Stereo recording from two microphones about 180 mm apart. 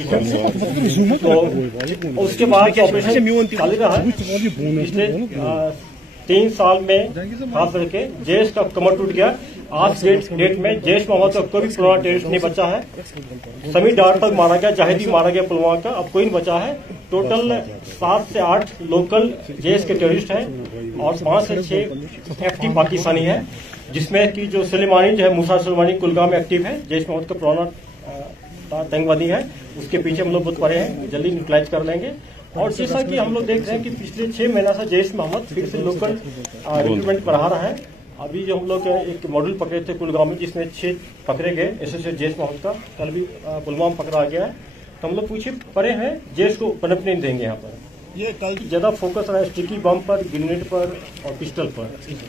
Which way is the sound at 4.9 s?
10° right (ahead or behind).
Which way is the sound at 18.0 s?
10° right (ahead or behind).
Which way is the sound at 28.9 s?
10° right (ahead or behind).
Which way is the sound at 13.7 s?
15° right (ahead or behind).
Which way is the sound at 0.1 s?
50° right (ahead or behind).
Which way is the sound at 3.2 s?
80° right.